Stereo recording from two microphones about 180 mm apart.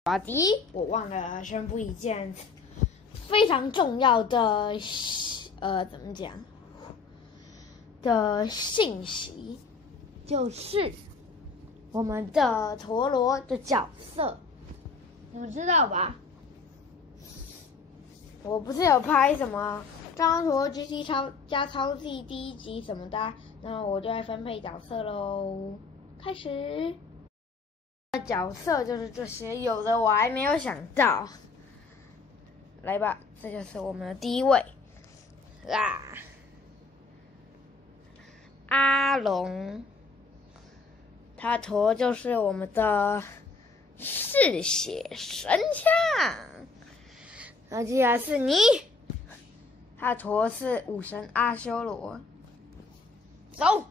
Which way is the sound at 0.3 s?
20° left (ahead or behind).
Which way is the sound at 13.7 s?
30° right (ahead or behind).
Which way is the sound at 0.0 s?
Centre (ahead or behind).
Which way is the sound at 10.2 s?
35° right (ahead or behind).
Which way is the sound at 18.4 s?
20° left (ahead or behind).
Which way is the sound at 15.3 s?
40° right (ahead or behind).